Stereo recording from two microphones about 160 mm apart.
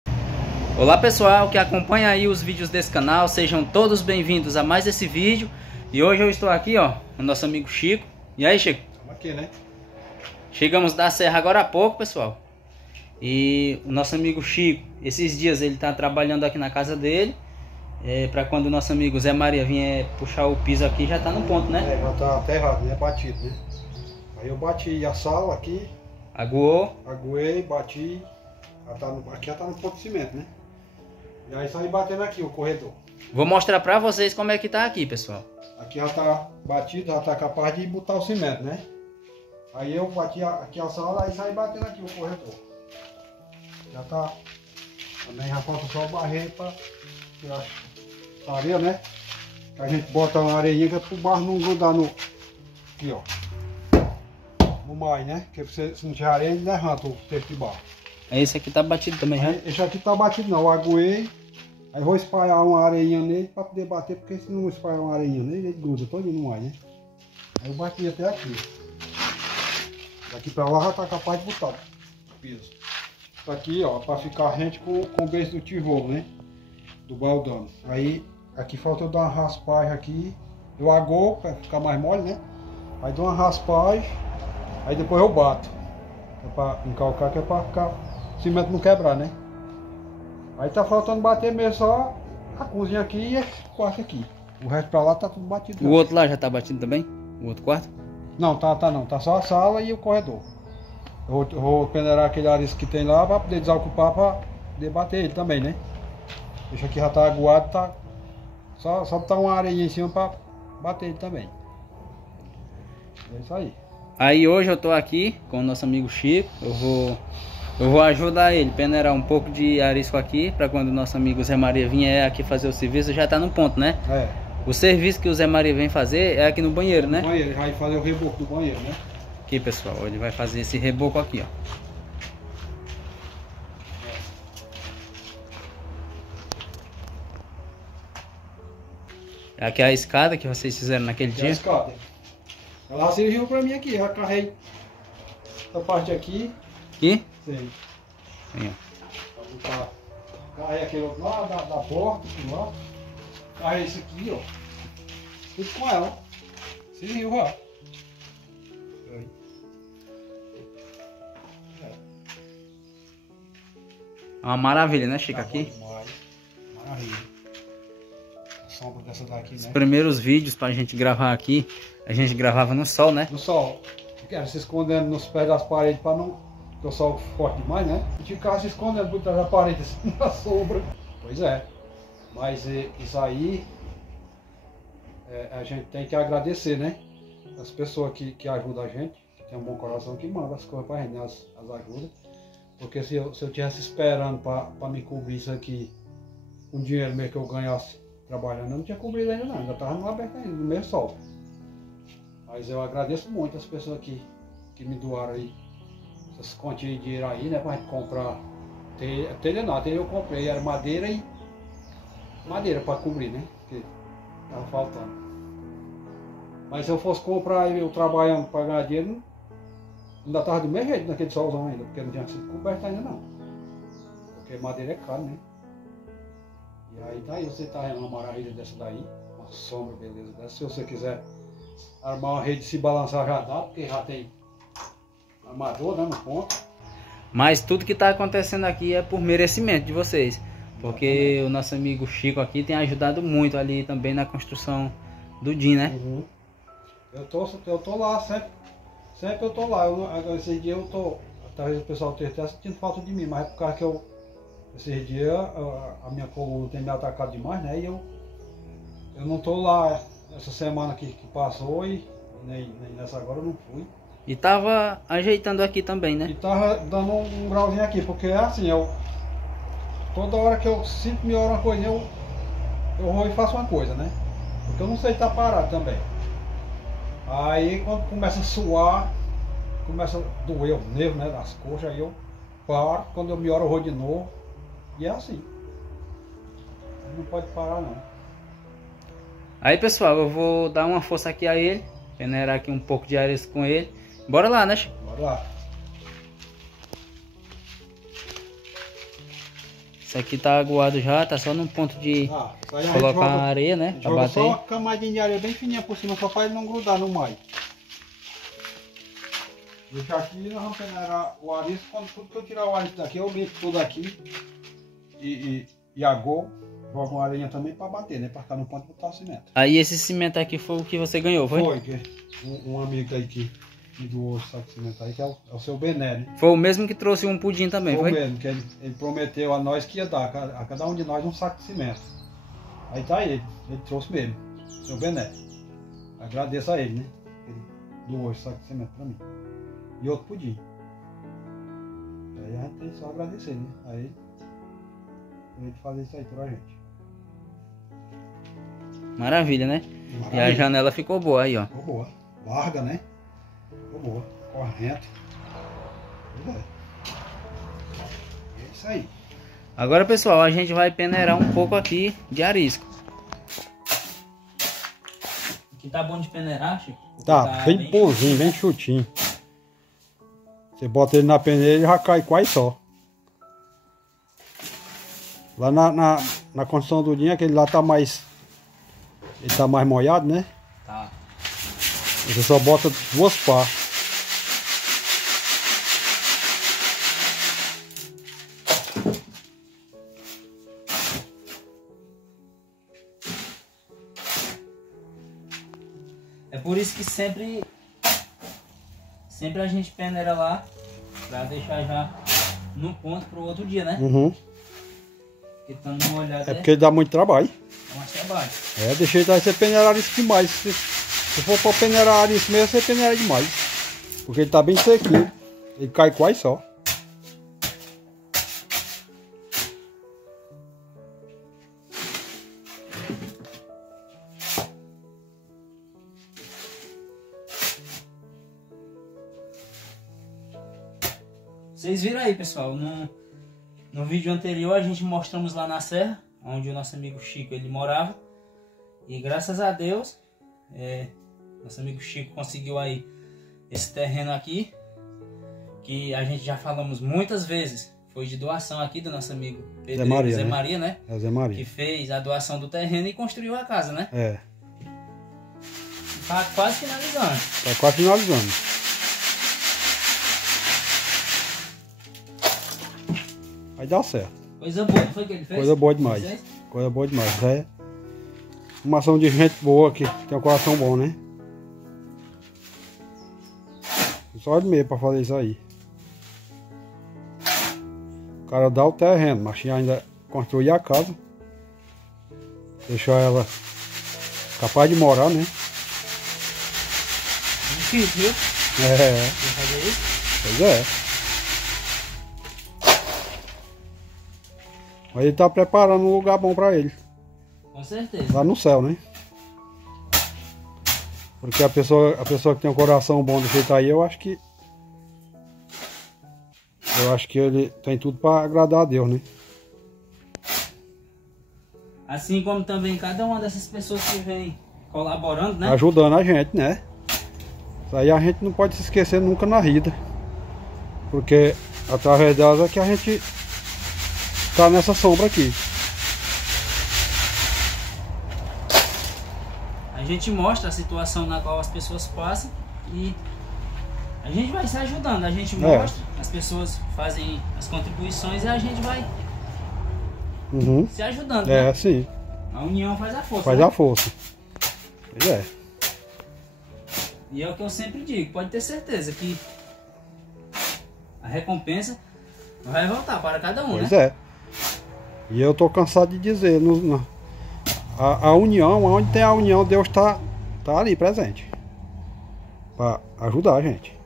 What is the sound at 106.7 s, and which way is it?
Speech, 20° left (ahead or behind).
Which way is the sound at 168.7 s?
85° left.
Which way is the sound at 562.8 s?
5° right (ahead or behind).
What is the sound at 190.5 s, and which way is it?
Speech, 10° left (ahead or behind).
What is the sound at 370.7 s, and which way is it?
Speech, centre (ahead or behind).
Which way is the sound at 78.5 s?
90° left.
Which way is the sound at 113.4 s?
10° left (ahead or behind).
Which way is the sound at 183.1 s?
10° left (ahead or behind).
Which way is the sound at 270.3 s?
Centre (ahead or behind).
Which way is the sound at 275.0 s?
10° left (ahead or behind).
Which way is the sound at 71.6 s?
25° right (ahead or behind).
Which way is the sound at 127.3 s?
90° left.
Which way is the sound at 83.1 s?
20° left (ahead or behind).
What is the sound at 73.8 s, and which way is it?
Speech, 45° left (ahead or behind).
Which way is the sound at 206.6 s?
10° left (ahead or behind).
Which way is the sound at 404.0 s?
Centre (ahead or behind).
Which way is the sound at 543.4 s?
5° right (ahead or behind).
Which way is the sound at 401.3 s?
10° left (ahead or behind).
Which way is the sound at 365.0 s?
15° right (ahead or behind).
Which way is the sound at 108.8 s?
5° left (ahead or behind).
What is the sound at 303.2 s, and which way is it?
Speech, 20° left (ahead or behind).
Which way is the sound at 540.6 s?
5° right (ahead or behind).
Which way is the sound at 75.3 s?
90° left.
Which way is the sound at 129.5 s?
10° left (ahead or behind).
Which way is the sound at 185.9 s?
10° left (ahead or behind).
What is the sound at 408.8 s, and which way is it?
Rub, centre (ahead or behind).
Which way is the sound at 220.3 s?
10° left (ahead or behind).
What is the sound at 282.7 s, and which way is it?
Speech, centre (ahead or behind).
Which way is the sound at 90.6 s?
10° left (ahead or behind).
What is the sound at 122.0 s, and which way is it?
Speech, 5° left (ahead or behind).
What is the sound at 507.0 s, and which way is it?
Speech, 10° right (ahead or behind).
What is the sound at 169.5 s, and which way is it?
Speech, 15° left (ahead or behind).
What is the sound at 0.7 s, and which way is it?
Speech, 10° left (ahead or behind).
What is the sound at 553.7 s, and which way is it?
Speech, 5° right (ahead or behind).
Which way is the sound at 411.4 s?
Centre (ahead or behind).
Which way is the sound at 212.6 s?
10° left (ahead or behind).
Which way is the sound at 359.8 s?
15° left (ahead or behind).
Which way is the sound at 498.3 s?
5° right (ahead or behind).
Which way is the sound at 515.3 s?
Centre (ahead or behind).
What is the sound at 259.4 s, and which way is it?
Speech, 5° left (ahead or behind).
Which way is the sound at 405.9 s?
Centre (ahead or behind).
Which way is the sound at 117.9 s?
20° left (ahead or behind).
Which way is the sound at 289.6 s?
15° left (ahead or behind).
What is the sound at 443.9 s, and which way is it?
Speech, 5° left (ahead or behind).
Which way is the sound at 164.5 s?
10° left (ahead or behind).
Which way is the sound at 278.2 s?
10° left (ahead or behind).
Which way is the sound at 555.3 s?
5° right (ahead or behind).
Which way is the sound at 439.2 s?
10° left (ahead or behind).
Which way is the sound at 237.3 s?
10° left (ahead or behind).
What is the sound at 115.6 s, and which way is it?
Speech, 25° left (ahead or behind).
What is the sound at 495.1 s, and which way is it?
Speech, 5° right (ahead or behind).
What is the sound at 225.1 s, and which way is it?
Speech, 10° left (ahead or behind).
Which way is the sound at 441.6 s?
5° left (ahead or behind).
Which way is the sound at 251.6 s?
10° left (ahead or behind).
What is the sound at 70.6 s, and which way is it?
Speech, 5° left (ahead or behind).